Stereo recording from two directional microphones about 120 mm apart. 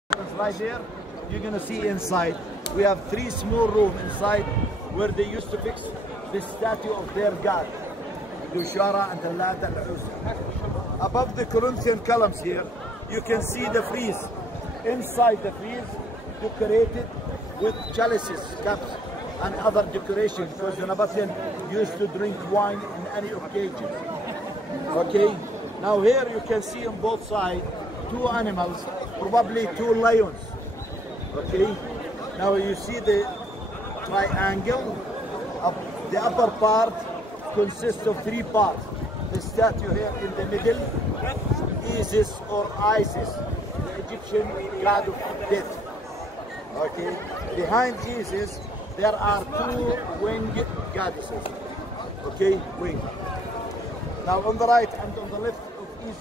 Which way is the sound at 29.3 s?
20° left (ahead or behind).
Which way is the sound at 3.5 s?
15° left (ahead or behind).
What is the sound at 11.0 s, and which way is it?
A man's voice, 30° left (ahead or behind).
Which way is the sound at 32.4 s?
25° left (ahead or behind).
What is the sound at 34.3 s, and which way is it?
A man's voice, 20° left (ahead or behind).